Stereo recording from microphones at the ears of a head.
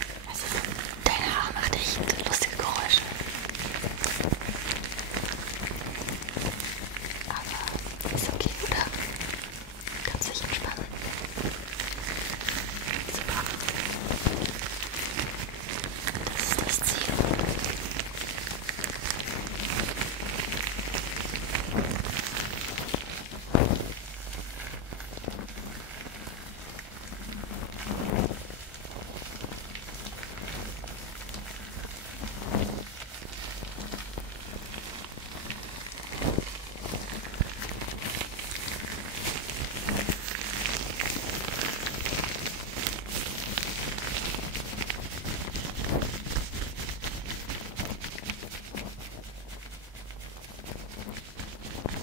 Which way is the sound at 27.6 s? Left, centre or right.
Left.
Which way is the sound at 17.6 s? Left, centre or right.
Right.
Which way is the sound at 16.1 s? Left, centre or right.
Right.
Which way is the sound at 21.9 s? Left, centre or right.
Right.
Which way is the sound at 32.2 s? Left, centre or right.
Left.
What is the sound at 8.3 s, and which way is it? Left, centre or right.
Whispering, left.